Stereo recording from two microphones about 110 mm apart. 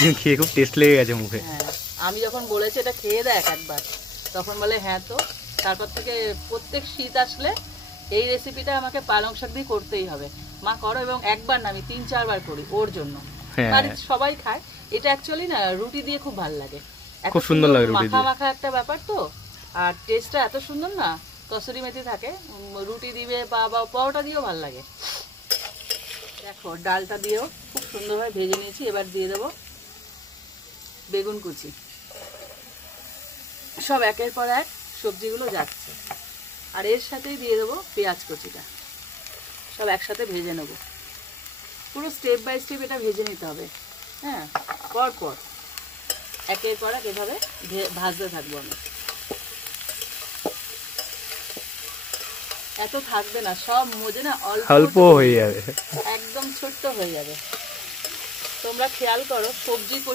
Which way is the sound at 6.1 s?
35° right (ahead or behind).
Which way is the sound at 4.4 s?
30° right (ahead or behind).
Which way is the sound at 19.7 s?
25° right (ahead or behind).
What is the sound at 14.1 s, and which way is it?
Speech, 35° right (ahead or behind).